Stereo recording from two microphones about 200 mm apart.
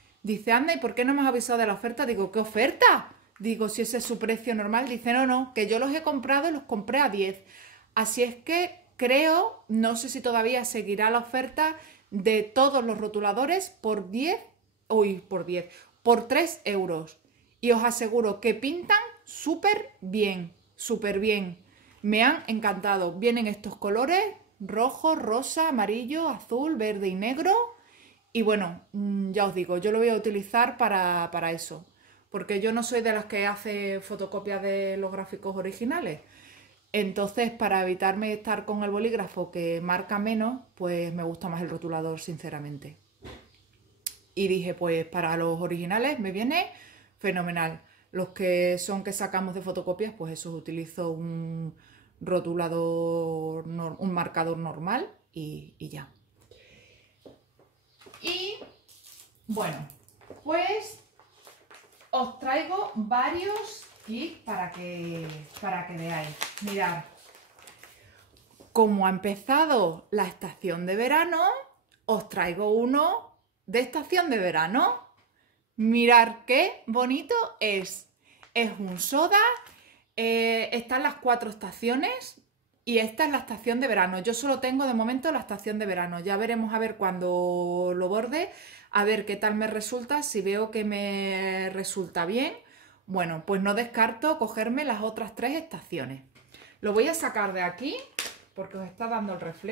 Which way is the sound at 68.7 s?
45° right (ahead or behind).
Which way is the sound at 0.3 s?
50° right (ahead or behind).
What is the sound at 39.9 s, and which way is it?
Speech, 45° right (ahead or behind).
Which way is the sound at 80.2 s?
50° right (ahead or behind).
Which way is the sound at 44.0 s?
45° right (ahead or behind).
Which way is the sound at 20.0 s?
45° right (ahead or behind).